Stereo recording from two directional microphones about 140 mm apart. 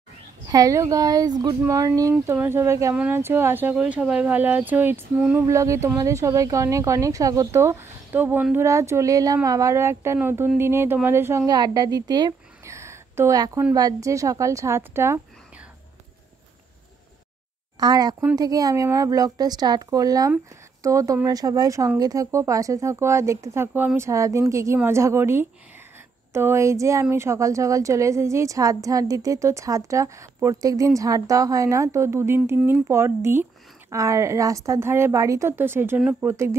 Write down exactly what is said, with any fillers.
Hello guys good morning তোমরা সবাই কেমন আছো আশা করি সবাই ভালো আছো ইটস মুনু ব্লগে তোমাদের সবাইকে অনেক অনেক স্বাগত। তো বন্ধুরা চলে এলাম আবারও একটা নতুন দিনে তোমাদের সঙ্গে আড্ডা দিতে। তো এখন বাজছে সকাল সাতটা আর এখন থেকে আমি আমার ব্লগটা স্টার্ট করলাম। তো তোমরা সবাই সঙ্গে থাকো, পাশে থাকো আর দেখতে থাকো আমি সারাদিন কী কী মজা করি। তো এই যে আমি সকাল সকাল চলে এসেছি ছাদ ঝাড় দিতে। তো ছাদটা প্রত্যেক দিন ঝাড় দেওয়া হয় না, তো দুদিন তিন দিন পর দিই। আর রাস্তার ধারে বাড়ি তো তো সেই জন্য প্রত্যেক দিন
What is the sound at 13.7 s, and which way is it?
Speech, 25° right (ahead or behind).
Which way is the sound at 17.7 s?
30° right (ahead or behind).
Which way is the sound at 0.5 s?
25° right (ahead or behind).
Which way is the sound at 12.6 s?
20° right (ahead or behind).